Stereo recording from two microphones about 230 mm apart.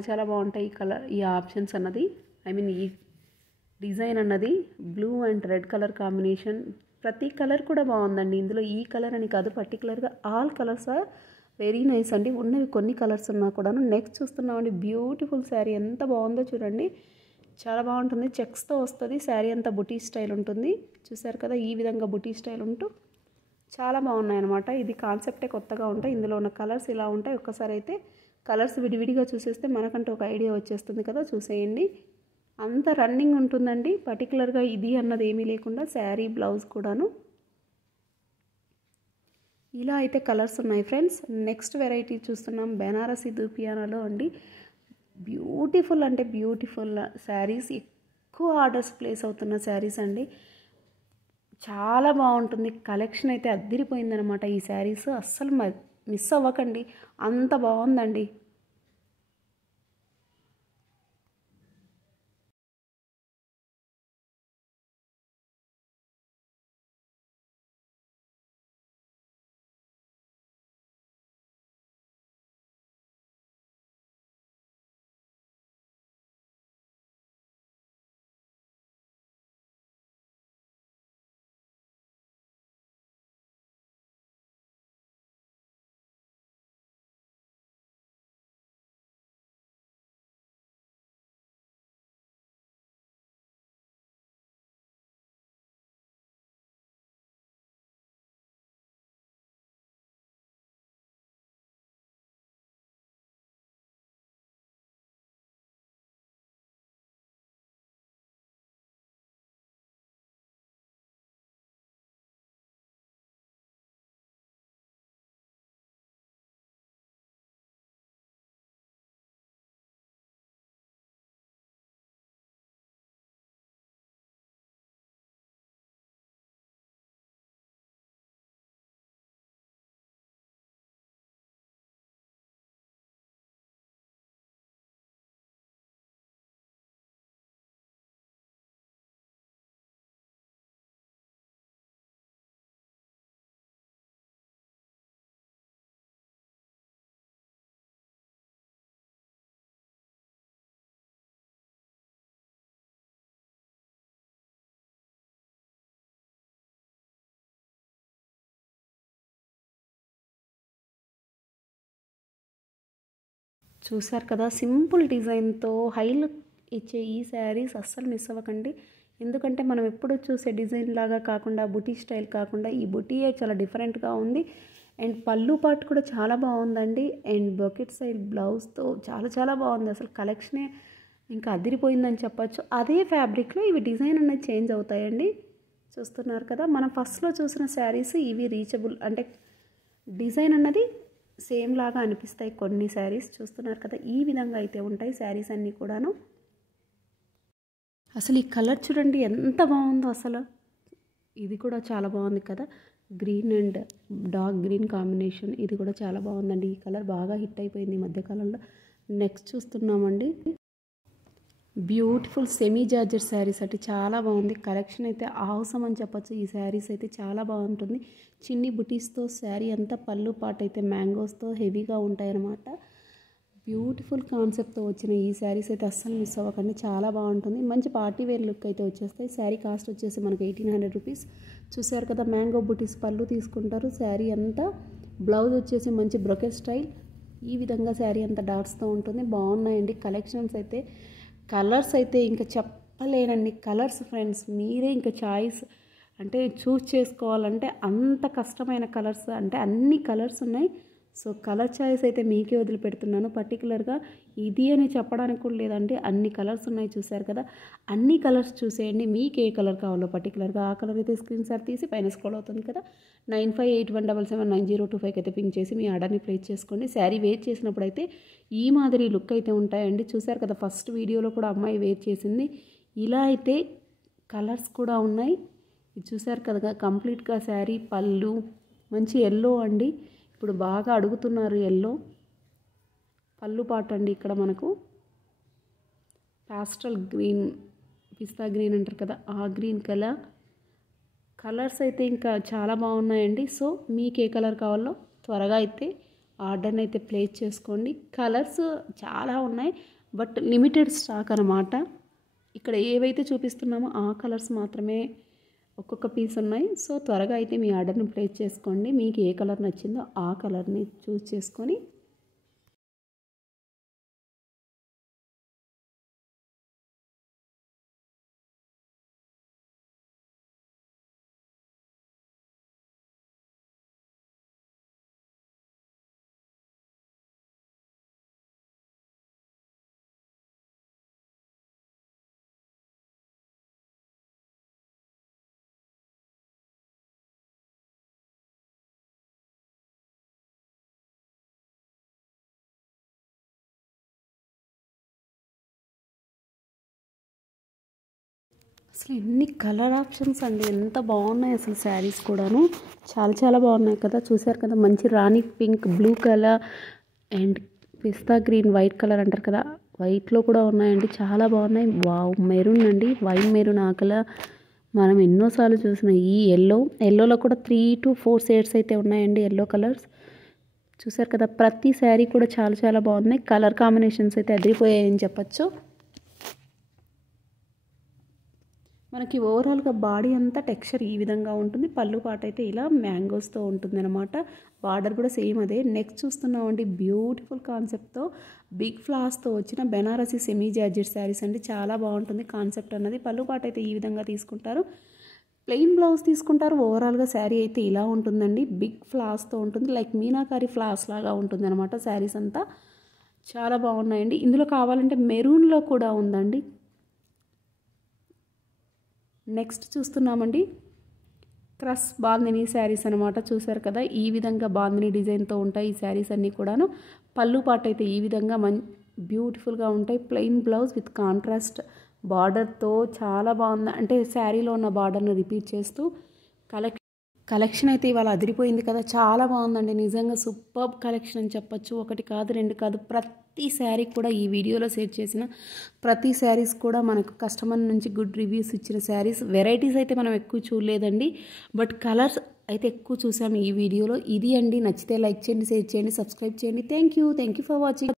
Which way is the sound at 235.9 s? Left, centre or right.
Centre.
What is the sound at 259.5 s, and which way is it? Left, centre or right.
A woman's voice, centre.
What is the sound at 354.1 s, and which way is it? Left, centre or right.
A woman's voice, centre.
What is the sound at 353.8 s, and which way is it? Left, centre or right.
Speech, centre.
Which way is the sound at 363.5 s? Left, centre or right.
Centre.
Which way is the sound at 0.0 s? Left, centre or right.
Centre.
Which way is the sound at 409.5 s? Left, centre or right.
Centre.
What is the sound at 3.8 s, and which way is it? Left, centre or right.
A woman's voice, centre.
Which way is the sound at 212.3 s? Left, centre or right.
Centre.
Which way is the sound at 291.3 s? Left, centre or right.
Centre.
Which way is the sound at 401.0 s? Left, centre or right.
Centre.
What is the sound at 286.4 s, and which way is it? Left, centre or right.
A woman's voice, centre.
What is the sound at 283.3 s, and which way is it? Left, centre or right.
A woman's voice, centre.